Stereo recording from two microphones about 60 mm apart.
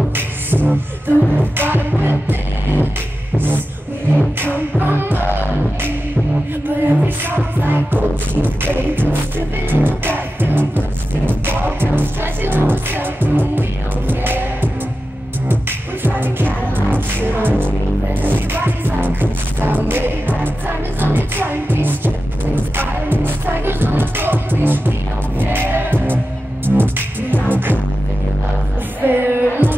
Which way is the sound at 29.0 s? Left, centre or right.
Right.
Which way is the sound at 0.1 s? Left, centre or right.
Right.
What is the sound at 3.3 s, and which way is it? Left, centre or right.
Music, right.